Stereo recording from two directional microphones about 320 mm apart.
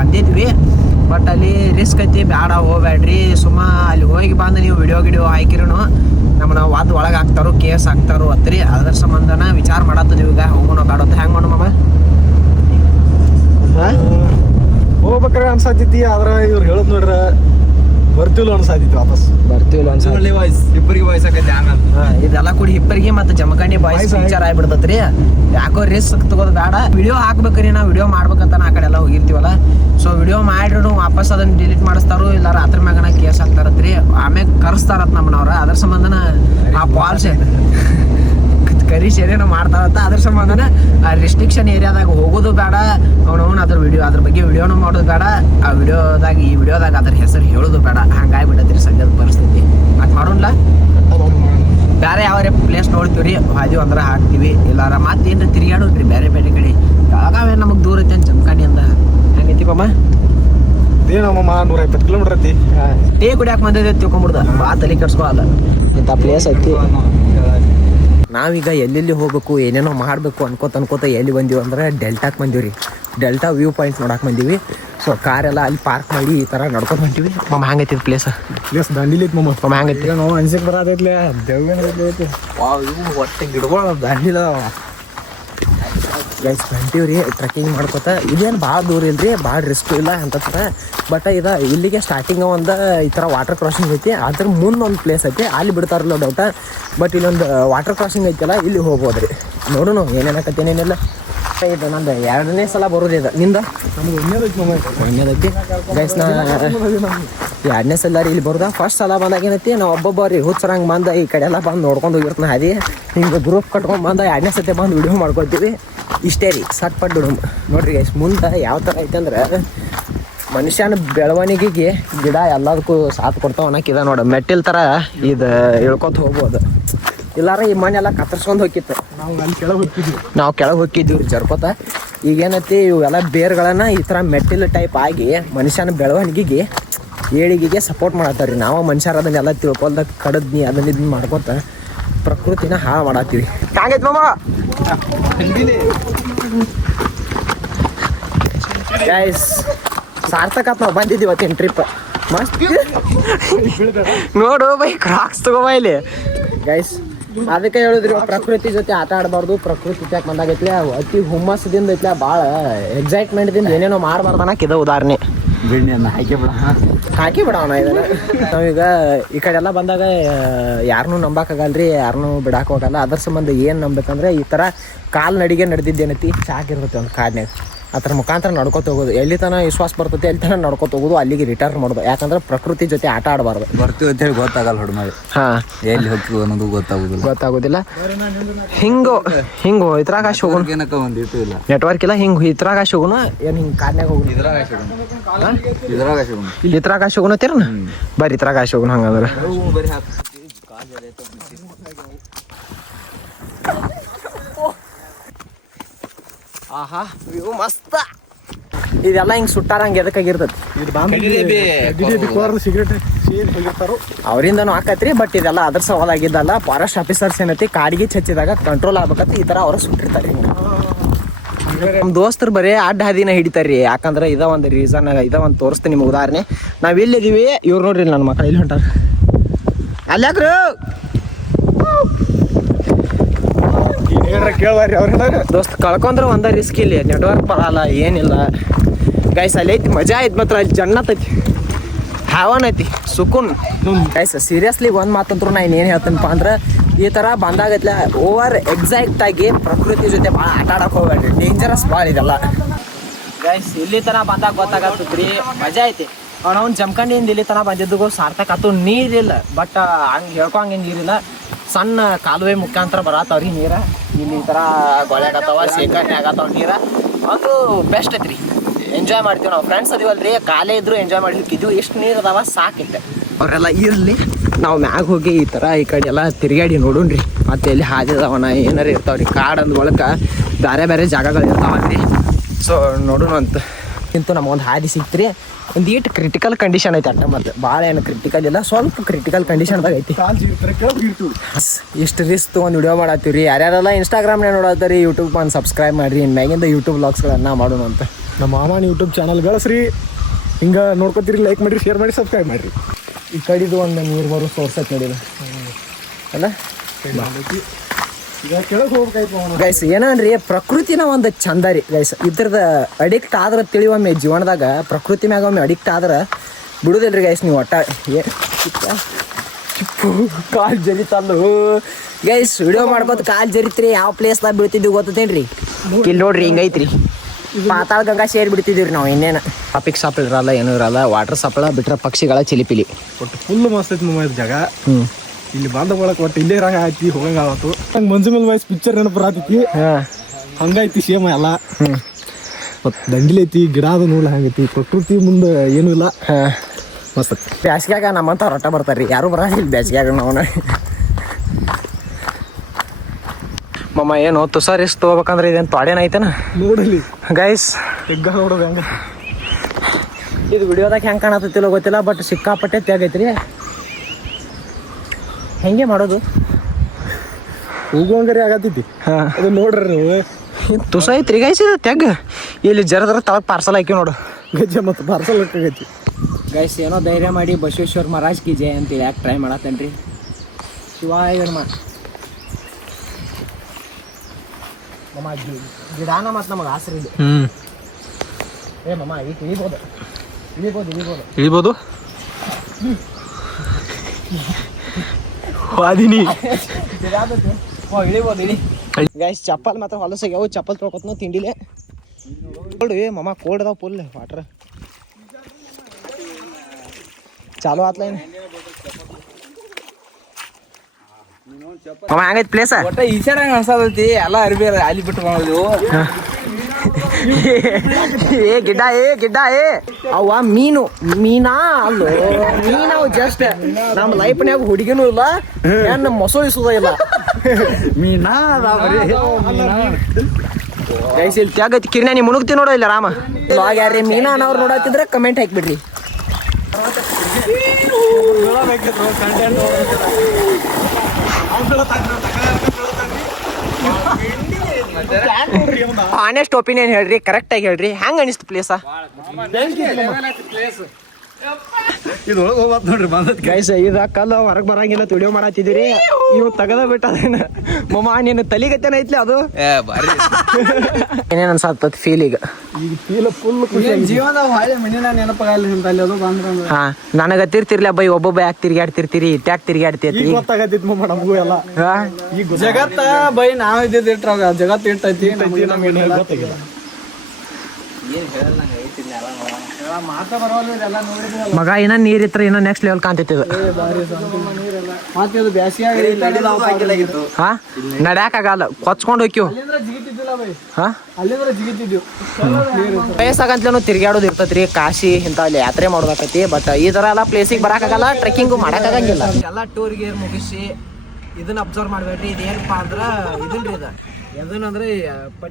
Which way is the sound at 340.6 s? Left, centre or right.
Centre.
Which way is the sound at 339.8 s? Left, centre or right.
Centre.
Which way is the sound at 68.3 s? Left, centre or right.
Centre.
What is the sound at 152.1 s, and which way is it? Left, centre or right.
Speech, centre.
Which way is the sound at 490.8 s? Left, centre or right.
Centre.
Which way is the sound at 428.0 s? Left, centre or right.
Left.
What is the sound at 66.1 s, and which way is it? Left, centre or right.
Speech, centre.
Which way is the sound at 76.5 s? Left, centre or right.
Centre.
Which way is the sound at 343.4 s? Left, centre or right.
Centre.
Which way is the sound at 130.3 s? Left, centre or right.
Centre.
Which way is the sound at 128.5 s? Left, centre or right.
Centre.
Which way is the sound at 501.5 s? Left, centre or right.
Centre.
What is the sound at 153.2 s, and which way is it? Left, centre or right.
Speech, centre.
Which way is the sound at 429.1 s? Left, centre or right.
Right.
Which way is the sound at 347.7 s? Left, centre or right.
Centre.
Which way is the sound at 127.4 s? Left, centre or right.
Centre.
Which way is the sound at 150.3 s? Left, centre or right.
Centre.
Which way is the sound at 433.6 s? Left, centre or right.
Centre.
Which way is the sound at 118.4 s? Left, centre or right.
Centre.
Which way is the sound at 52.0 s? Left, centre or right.
Centre.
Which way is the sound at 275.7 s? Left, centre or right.
Centre.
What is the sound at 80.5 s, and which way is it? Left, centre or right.
Speech, centre.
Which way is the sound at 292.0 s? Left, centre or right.
Centre.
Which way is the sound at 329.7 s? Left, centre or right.
Centre.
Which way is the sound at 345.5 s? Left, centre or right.
Centre.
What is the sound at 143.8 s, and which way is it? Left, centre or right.
Speech, centre.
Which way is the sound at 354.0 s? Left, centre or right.
Centre.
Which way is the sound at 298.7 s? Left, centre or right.
Left.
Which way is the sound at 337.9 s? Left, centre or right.
Centre.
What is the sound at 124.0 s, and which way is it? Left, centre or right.
Speech, centre.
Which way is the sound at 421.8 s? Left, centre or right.
Right.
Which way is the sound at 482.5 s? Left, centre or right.
Centre.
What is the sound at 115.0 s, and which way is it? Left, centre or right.
Speech, centre.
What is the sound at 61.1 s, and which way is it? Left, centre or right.
Speech, centre.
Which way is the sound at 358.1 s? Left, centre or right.
Centre.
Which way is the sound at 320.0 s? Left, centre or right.
Centre.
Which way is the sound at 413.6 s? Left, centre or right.
Centre.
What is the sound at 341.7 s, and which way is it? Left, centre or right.
Speech, centre.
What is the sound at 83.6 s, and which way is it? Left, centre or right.
Speech, centre.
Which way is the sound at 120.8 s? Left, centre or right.
Centre.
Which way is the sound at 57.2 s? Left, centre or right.
Centre.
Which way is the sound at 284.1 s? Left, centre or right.
Centre.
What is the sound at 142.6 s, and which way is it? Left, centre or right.
Speech, centre.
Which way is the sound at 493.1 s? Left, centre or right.
Centre.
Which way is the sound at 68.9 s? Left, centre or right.
Centre.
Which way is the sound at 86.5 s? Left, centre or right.
Centre.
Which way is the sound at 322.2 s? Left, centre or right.
Centre.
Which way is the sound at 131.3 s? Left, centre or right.
Centre.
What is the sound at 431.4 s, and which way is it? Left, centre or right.
Speech, centre.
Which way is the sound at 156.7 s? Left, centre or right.
Centre.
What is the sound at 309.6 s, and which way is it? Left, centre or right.
Speech, centre.